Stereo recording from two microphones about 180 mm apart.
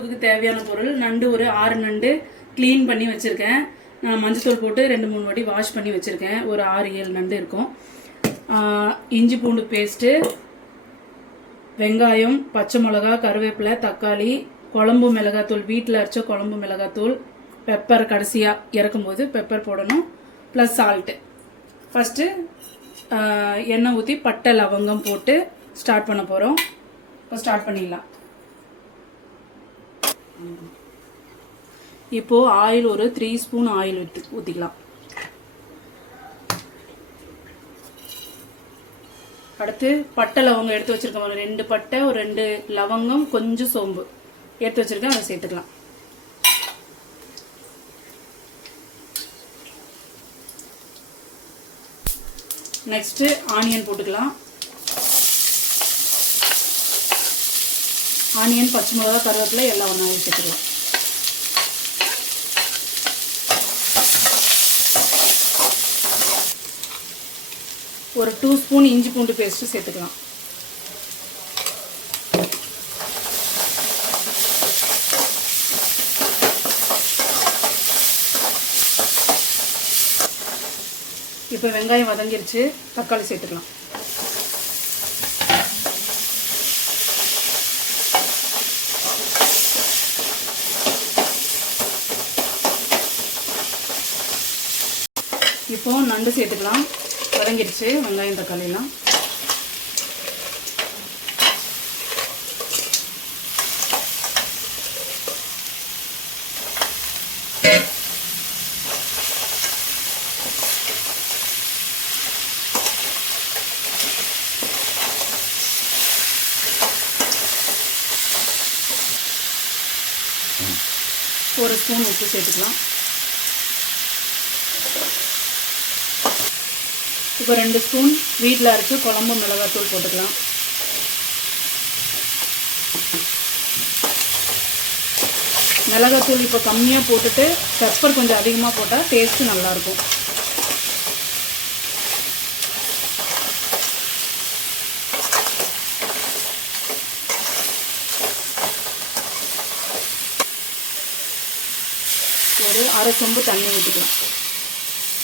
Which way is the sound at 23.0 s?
50° left (ahead or behind).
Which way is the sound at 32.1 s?
40° left (ahead or behind).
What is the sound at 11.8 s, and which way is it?
Speech, 55° left (ahead or behind).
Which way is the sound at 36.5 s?
5° left (ahead or behind).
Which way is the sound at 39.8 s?
45° left (ahead or behind).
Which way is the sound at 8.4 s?
60° left (ahead or behind).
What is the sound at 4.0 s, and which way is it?
Speech, 45° left (ahead or behind).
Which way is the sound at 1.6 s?
50° left (ahead or behind).